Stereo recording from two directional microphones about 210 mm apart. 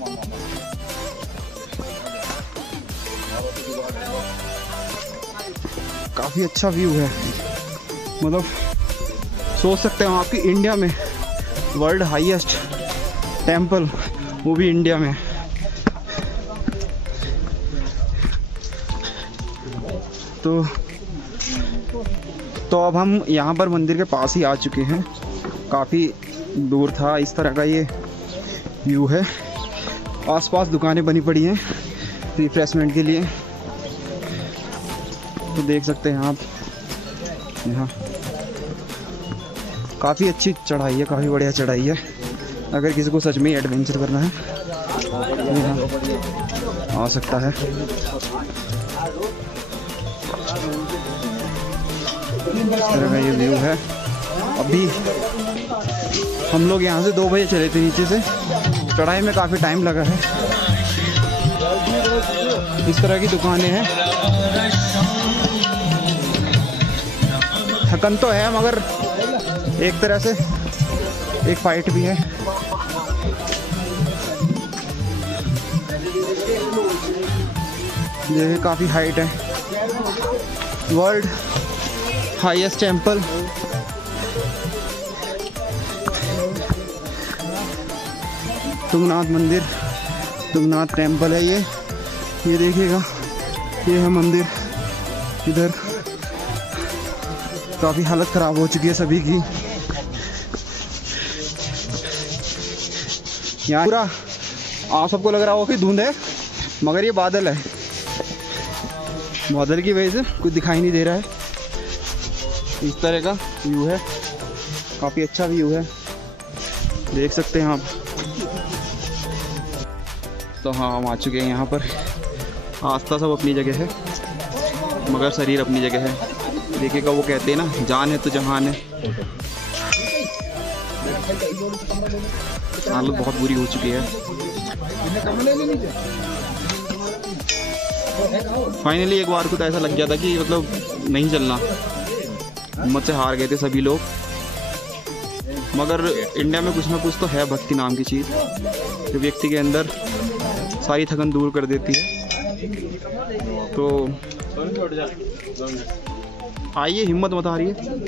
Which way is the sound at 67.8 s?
10° right (ahead or behind).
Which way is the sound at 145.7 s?
Centre (ahead or behind).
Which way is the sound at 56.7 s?
10° right (ahead or behind).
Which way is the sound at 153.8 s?
5° right (ahead or behind).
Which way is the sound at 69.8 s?
10° right (ahead or behind).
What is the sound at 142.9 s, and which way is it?
Speech, centre (ahead or behind).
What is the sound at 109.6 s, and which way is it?
Speech, 10° right (ahead or behind).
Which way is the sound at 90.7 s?
15° right (ahead or behind).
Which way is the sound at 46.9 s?
10° right (ahead or behind).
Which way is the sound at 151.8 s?
35° left (ahead or behind).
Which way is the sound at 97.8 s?
15° right (ahead or behind).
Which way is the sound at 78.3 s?
15° right (ahead or behind).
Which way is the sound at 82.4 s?
Centre (ahead or behind).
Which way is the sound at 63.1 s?
10° right (ahead or behind).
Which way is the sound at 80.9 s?
15° right (ahead or behind).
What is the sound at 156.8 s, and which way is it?
Speech, 5° right (ahead or behind).